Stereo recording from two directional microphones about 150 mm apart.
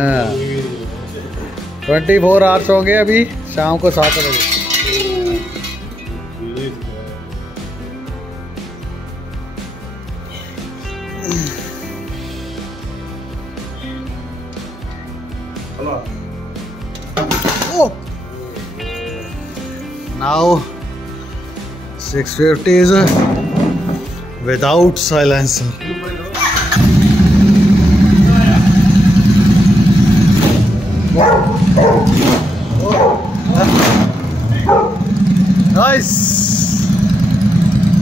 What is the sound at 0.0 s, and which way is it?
Music, 5° right (ahead or behind).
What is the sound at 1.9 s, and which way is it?
Speech, 5° right (ahead or behind).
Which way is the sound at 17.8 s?
20° left (ahead or behind).